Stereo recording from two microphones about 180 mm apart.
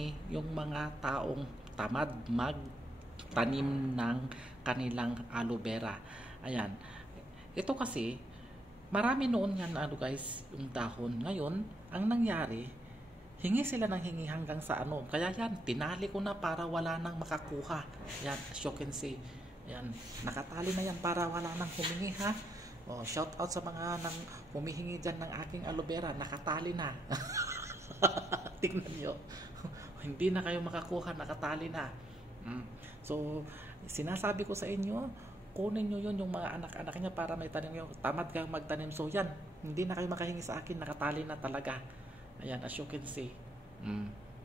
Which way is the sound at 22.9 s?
15° right (ahead or behind).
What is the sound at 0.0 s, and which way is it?
A woman's voice, centre (ahead or behind).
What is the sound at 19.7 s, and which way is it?
Speech, 15° right (ahead or behind).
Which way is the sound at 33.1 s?
10° right (ahead or behind).